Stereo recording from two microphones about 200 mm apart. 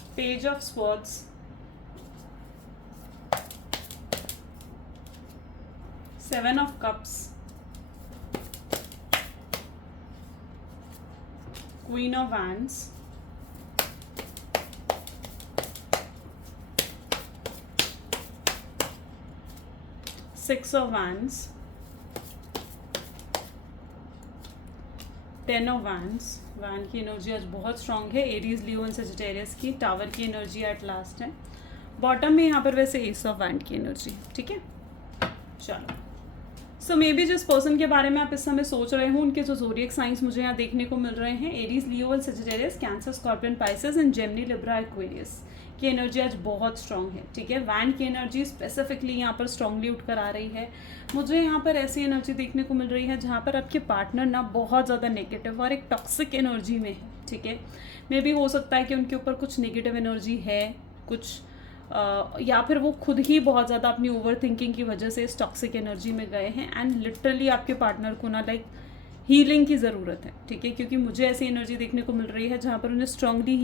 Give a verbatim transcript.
Page of Swords, Seven of Cups, Queen of Wands, Six of Wands, ten of wands. Van की energy आज बहुत strong है. Aries, Leo and Sagittarius की. Tower की energy at last है. Bottom में यहाँ पर वैसे एस ऑफ वैंड की एनर्जी. ठीक है, चलो. सो मे बी जिस पर्सन के बारे में आप इस समय सोच रहे हो उनके जो ज़ोडिएक साइंस मुझे यहाँ देखने को मिल रहे हैं, Aries, Leo and Sagittarius, cancer, scorpion, Pisces and Gemini, Libra, Aquarius की एनर्जी आज बहुत स्ट्रांग है. ठीक है, वैंड की एनर्जी स्पेसिफिकली यहाँ पर स्ट्रांगली उठकर आ रही है. मुझे यहाँ पर ऐसी एनर्जी देखने को मिल रही है जहाँ पर आपके पार्टनर ना बहुत ज़्यादा नेगेटिव और एक टॉक्सिक एनर्जी में है. ठीक है, मे बी हो सकता है कि उनके ऊपर कुछ नेगेटिव एनर्जी है, कुछ Uh, या फिर वो खुद ही बहुत ज़्यादा अपनी ओवर थिंकिंग की वजह से इस टॉक्सिक एनर्जी में गए हैं. एंड लिटरली आपके पार्टनर को ना लाइक हीलिंग की ज़रूरत है. ठीक है, क्योंकि मुझे ऐसी एनर्जी देखने को मिल रही है जहाँ पर उन्हें स्ट्रांगली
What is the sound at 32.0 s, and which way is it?
A woman's voice, 60° left (ahead or behind).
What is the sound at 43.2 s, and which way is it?
A woman's voice, 55° left (ahead or behind).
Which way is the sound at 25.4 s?
65° left (ahead or behind).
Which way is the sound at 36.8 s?
65° left (ahead or behind).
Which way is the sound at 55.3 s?
55° left (ahead or behind).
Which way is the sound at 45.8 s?
55° left (ahead or behind).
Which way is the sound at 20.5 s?
60° left (ahead or behind).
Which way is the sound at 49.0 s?
55° left (ahead or behind).